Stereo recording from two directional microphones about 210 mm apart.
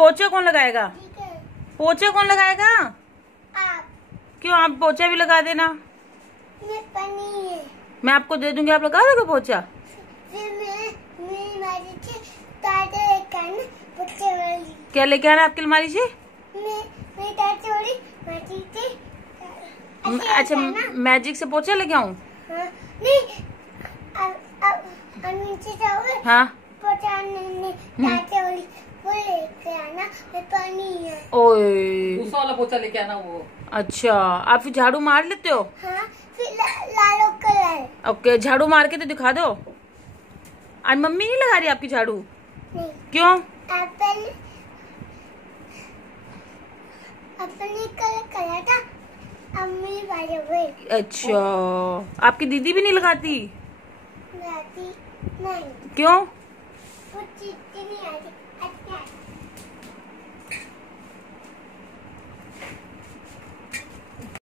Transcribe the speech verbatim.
पोछे कौन लगाएगा? पोछे कौन लगाएगा? आप। क्यों? आप पोछा भी लगा देना। मैं पनी है। मैं आपको दे दूंगी, आप लगा दोगे पोछा? क्या लेके आना आपकी अलमारी से? अच्छा, मैजिक से पोछा लेके आऊँ? हाँ, ओए दूसरा वाला पोछा लेके आना वो। अच्छा, आप फिर झाड़ू मार लेते हो? हाँ, फिर लाल कलर। ओके, झाड़ू मार के तो दिखा दो। आज मम्मी नहीं लगा रही आपकी झाड़ू? नहीं। क्यों? अपने अपने कलर करा था, अम्मी वाले हुए। अच्छा, आपकी दीदी भी नहीं लगाती? लगाती नहीं। क्यों? वो चीज़ नहीं आती। अच्छा,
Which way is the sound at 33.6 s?
5° left (ahead or behind).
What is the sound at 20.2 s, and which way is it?
A woman's voice, 5° left (ahead or behind).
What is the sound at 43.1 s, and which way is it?
Child singing, centre (ahead or behind).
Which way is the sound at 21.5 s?
5° left (ahead or behind).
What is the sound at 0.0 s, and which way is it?
A woman's voice, 5° left (ahead or behind).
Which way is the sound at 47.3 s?
15° right (ahead or behind).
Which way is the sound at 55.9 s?
10° left (ahead or behind).